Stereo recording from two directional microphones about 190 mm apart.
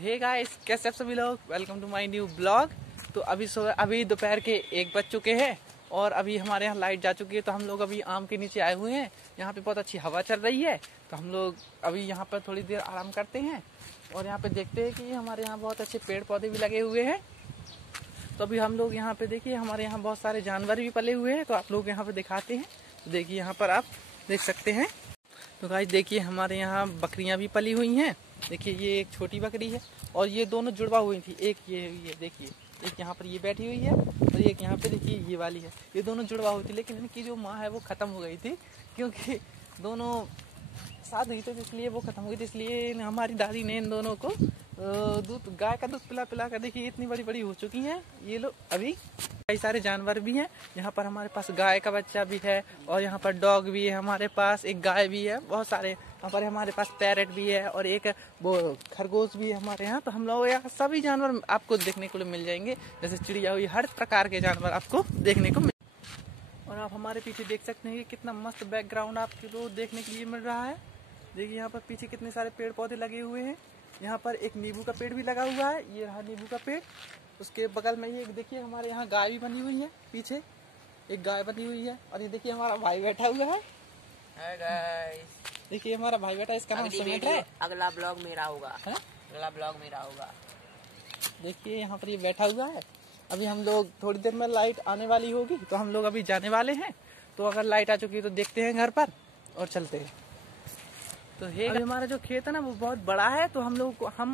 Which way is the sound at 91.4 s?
35° left (ahead or behind).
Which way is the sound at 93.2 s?
20° left (ahead or behind).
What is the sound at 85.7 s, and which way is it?
Speech, 35° left (ahead or behind).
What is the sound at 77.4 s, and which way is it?
Speech, 15° left (ahead or behind).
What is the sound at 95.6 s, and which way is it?
Speech, 15° left (ahead or behind).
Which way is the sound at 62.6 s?
5° left (ahead or behind).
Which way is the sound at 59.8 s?
10° left (ahead or behind).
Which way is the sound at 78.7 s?
30° left (ahead or behind).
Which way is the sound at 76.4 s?
Centre (ahead or behind).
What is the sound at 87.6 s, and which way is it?
Speech, 15° right (ahead or behind).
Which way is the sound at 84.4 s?
5° left (ahead or behind).